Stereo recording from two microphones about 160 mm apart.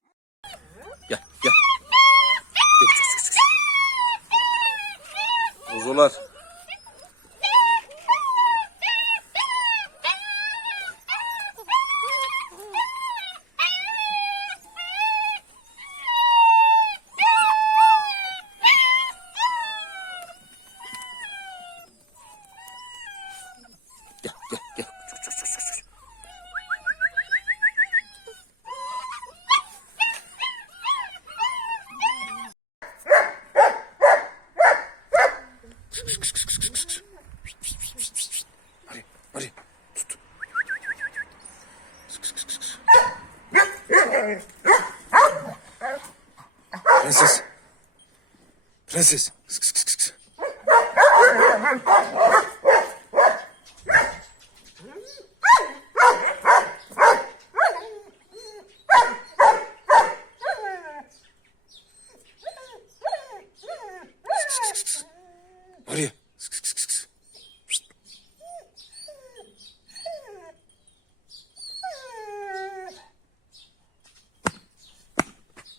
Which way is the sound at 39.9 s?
Centre (ahead or behind).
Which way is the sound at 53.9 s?
90° right.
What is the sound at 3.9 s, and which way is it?
Dog, 35° left (ahead or behind).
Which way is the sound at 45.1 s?
Centre (ahead or behind).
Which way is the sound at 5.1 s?
35° left (ahead or behind).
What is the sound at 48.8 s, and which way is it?
Writing, centre (ahead or behind).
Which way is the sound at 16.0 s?
30° right (ahead or behind).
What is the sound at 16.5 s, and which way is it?
Dog, 50° right (ahead or behind).